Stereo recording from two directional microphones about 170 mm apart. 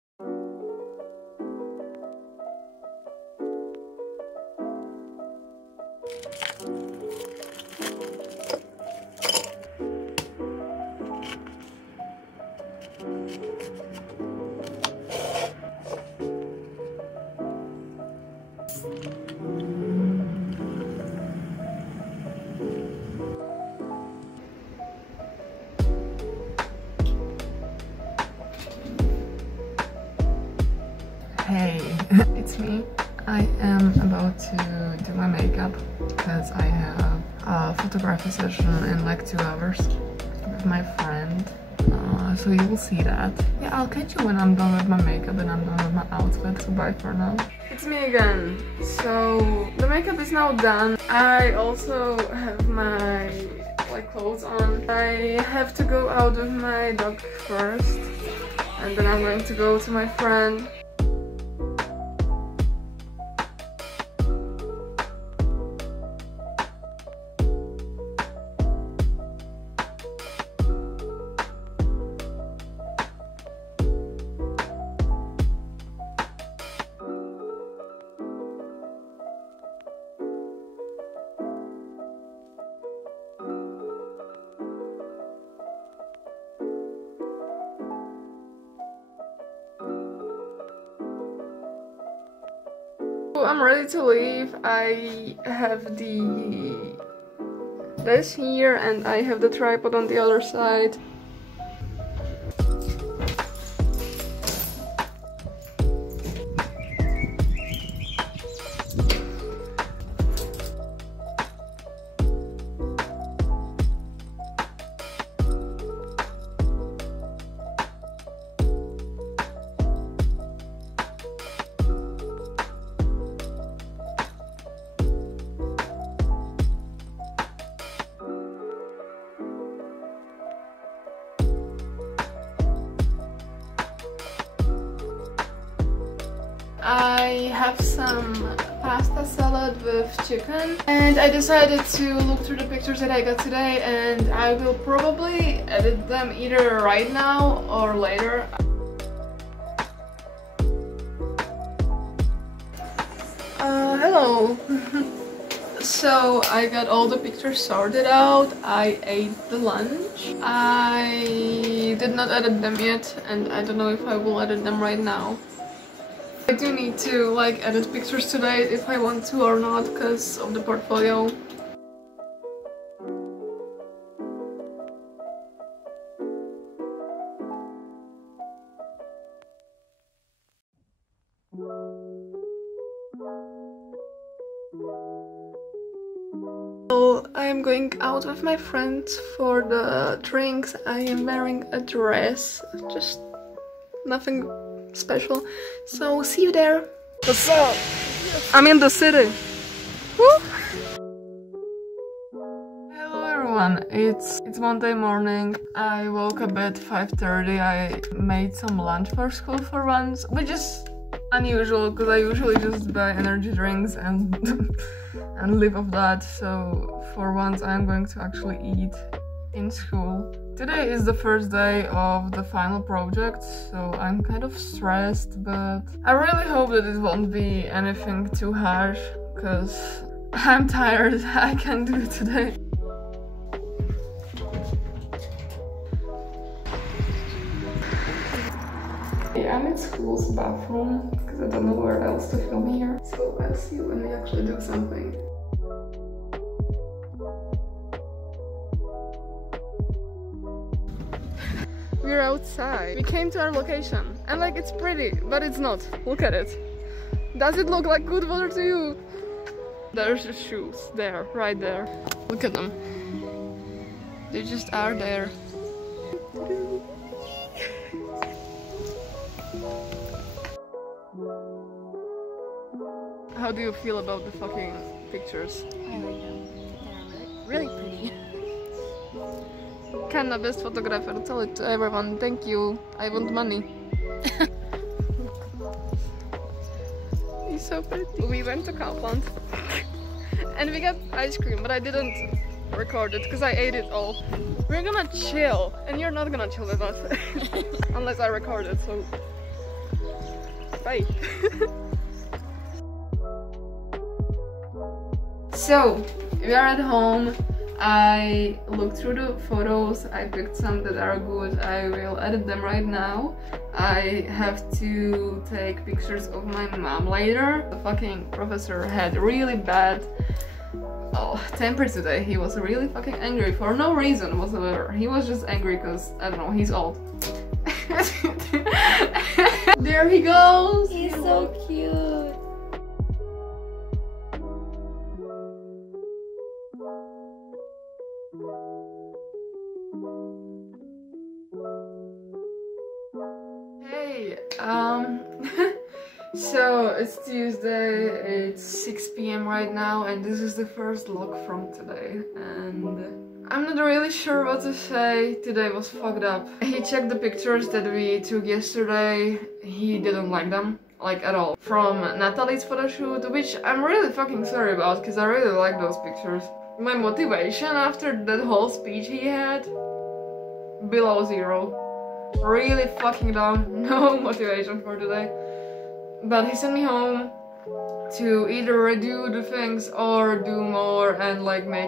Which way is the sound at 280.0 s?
5° left (ahead or behind).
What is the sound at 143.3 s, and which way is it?
Speech, centre (ahead or behind).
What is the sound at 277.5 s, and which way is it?
Music, 15° right (ahead or behind).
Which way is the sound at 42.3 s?
10° right (ahead or behind).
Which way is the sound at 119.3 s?
Centre (ahead or behind).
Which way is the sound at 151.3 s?
Centre (ahead or behind).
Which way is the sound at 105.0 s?
Centre (ahead or behind).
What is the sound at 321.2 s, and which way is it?
Speech, centre (ahead or behind).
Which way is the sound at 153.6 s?
15° right (ahead or behind).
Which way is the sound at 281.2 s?
20° right (ahead or behind).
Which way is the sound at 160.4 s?
Centre (ahead or behind).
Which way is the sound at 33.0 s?
5° right (ahead or behind).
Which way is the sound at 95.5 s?
15° right (ahead or behind).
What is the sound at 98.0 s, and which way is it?
Speech, 20° right (ahead or behind).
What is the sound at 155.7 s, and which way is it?
Speech, 5° left (ahead or behind).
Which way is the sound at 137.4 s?
10° right (ahead or behind).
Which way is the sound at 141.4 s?
5° right (ahead or behind).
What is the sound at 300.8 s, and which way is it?
Speech, 5° left (ahead or behind).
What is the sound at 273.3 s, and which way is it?
Speech, 10° left (ahead or behind).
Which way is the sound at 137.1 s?
10° right (ahead or behind).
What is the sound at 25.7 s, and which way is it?
Music, centre (ahead or behind).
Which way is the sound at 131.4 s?
Centre (ahead or behind).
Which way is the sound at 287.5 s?
5° right (ahead or behind).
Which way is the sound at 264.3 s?
5° left (ahead or behind).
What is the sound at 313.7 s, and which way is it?
Music, 10° right (ahead or behind).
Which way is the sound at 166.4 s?
5° left (ahead or behind).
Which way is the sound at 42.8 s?
5° right (ahead or behind).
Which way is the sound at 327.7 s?
Centre (ahead or behind).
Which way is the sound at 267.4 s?
15° right (ahead or behind).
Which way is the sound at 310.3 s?
5° right (ahead or behind).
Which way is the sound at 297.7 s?
Centre (ahead or behind).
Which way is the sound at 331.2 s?
55° left (ahead or behind).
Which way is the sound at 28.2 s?
Centre (ahead or behind).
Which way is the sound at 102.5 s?
Centre (ahead or behind).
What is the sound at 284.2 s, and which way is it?
Speech, 75° right (ahead or behind).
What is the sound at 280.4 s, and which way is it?
A woman's voice, 10° right (ahead or behind).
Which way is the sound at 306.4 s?
Centre (ahead or behind).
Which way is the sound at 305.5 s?
Centre (ahead or behind).